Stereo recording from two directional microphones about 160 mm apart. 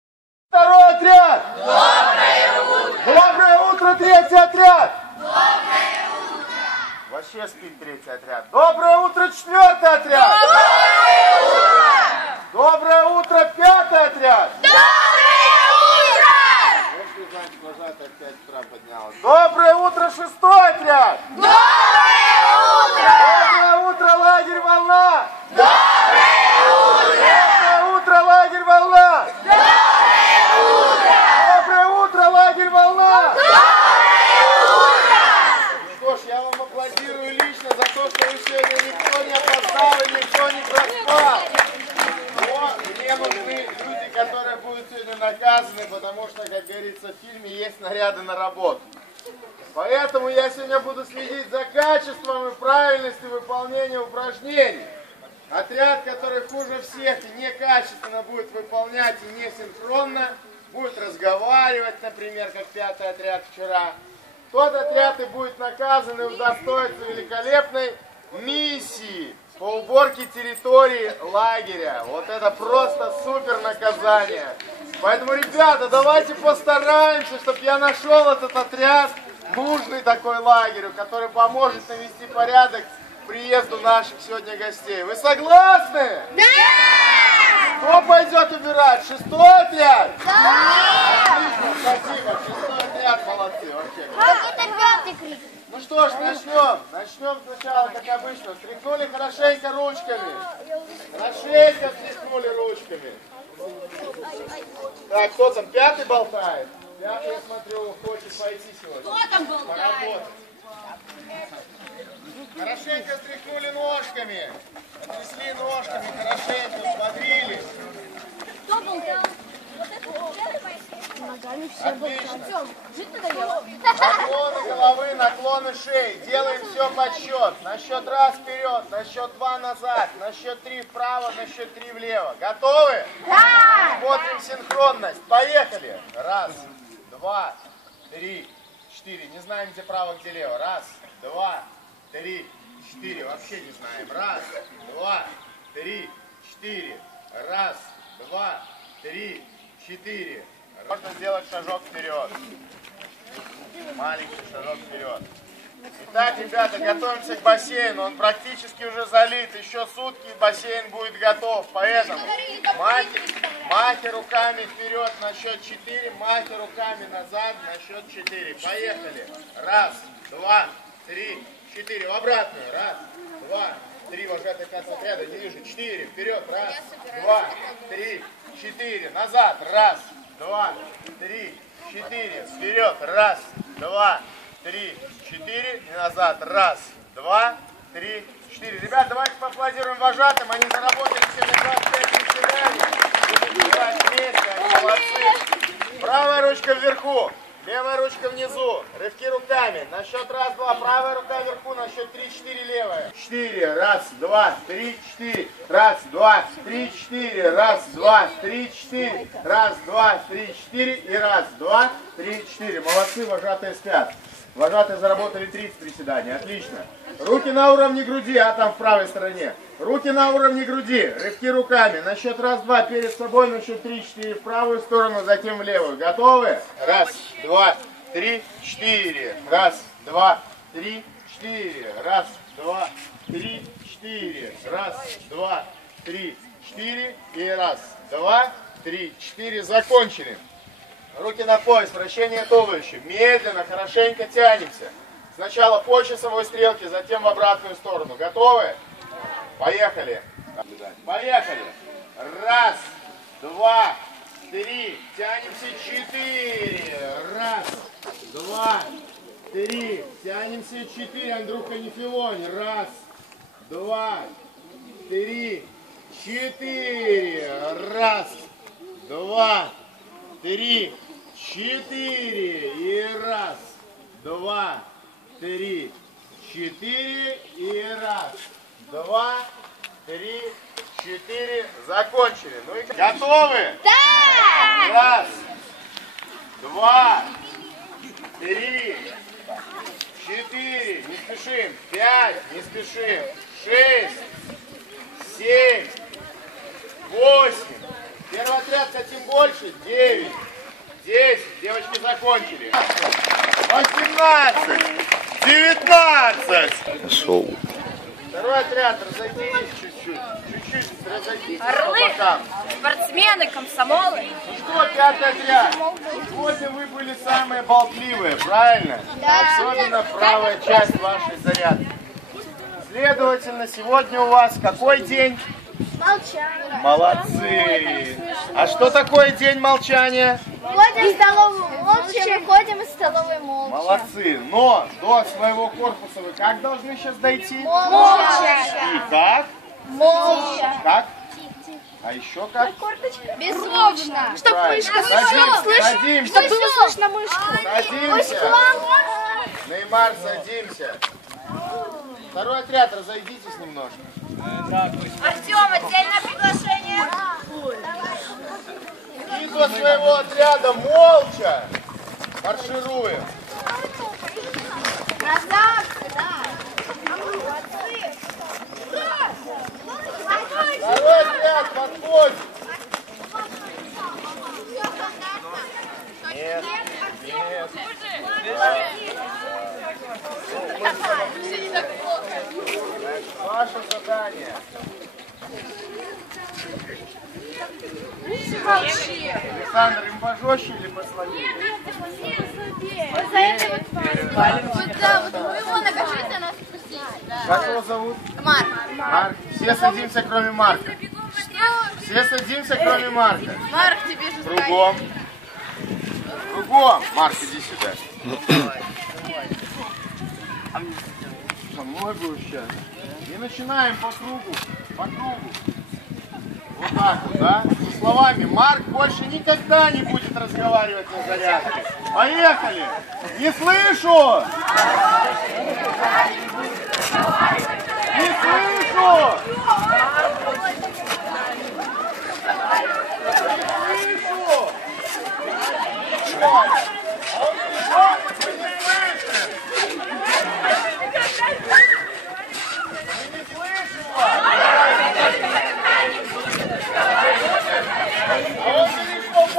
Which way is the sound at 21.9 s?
5° right (ahead or behind).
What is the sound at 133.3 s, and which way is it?
A child's voice, 20° right (ahead or behind).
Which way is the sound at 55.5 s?
60° left (ahead or behind).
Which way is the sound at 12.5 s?
40° left (ahead or behind).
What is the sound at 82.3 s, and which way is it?
Speech, centre (ahead or behind).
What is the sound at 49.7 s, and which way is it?
A man's voice, centre (ahead or behind).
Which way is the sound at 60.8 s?
60° left (ahead or behind).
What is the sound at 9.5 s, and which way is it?
A man's voice, 20° left (ahead or behind).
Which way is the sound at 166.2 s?
40° left (ahead or behind).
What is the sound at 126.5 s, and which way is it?
Speech, 5° left (ahead or behind).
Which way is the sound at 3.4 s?
45° left (ahead or behind).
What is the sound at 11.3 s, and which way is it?
Crowd, 5° left (ahead or behind).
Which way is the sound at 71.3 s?
Centre (ahead or behind).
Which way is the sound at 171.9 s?
70° left (ahead or behind).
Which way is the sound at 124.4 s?
30° left (ahead or behind).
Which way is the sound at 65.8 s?
10° left (ahead or behind).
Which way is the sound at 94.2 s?
35° right (ahead or behind).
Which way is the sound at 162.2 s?
55° right (ahead or behind).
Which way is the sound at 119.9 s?
35° left (ahead or behind).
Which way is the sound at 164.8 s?
35° left (ahead or behind).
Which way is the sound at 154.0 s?
15° left (ahead or behind).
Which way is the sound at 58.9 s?
75° left (ahead or behind).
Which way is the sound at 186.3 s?
15° left (ahead or behind).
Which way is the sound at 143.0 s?
85° left.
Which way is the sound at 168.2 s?
65° left (ahead or behind).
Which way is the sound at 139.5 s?
40° left (ahead or behind).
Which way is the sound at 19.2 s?
5° left (ahead or behind).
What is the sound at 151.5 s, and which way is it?
Speech, 10° left (ahead or behind).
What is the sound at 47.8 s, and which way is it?
Speech, 10° left (ahead or behind).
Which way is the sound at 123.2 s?
5° left (ahead or behind).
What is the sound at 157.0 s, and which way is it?
Speech, 15° left (ahead or behind).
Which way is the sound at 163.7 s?
5° left (ahead or behind).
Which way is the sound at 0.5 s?
40° left (ahead or behind).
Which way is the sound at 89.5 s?
30° left (ahead or behind).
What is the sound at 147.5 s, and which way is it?
A man's voice, 80° left.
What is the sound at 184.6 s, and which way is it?
Speech, 35° left (ahead or behind).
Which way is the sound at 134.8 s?
10° left (ahead or behind).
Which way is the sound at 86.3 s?
60° right (ahead or behind).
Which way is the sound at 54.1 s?
35° left (ahead or behind).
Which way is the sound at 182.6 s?
30° left (ahead or behind).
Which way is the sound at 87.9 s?
15° left (ahead or behind).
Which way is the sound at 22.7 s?
5° right (ahead or behind).